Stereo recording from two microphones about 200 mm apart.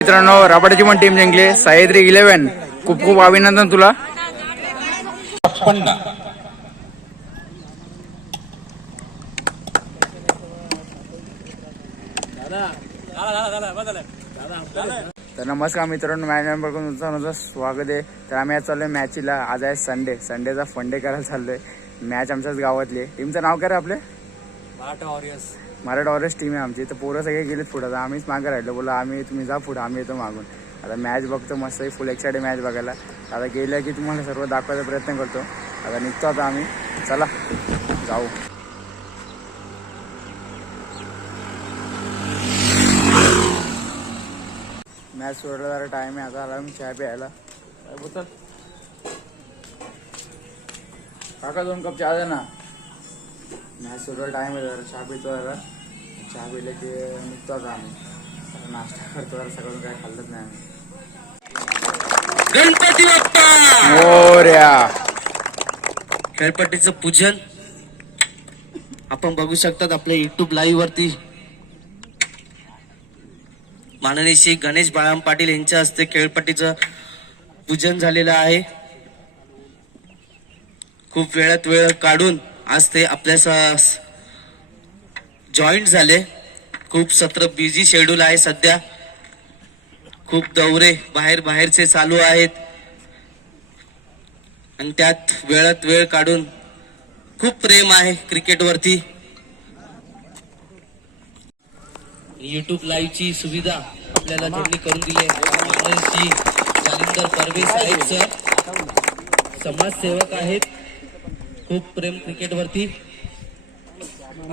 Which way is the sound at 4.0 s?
25° left (ahead or behind).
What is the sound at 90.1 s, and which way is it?
A man's voice, 70° left (ahead or behind).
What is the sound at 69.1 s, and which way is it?
Speech, 65° left (ahead or behind).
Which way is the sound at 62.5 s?
65° left (ahead or behind).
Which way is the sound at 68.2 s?
70° left (ahead or behind).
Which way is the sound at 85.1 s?
70° left (ahead or behind).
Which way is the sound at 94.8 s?
70° left (ahead or behind).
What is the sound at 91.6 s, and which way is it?
A man's voice, 70° left (ahead or behind).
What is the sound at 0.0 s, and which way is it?
Speech, 10° left (ahead or behind).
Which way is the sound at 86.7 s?
70° left (ahead or behind).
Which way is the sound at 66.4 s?
70° left (ahead or behind).